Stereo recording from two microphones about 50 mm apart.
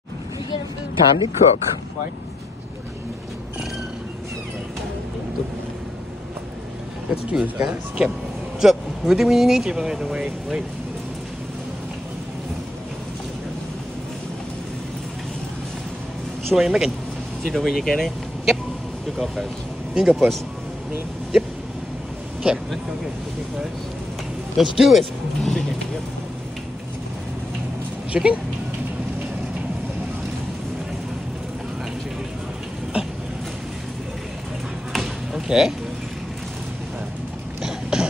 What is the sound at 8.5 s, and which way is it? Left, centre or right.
Speech, centre.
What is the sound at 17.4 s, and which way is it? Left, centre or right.
Speech, centre.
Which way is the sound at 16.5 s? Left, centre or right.
Centre.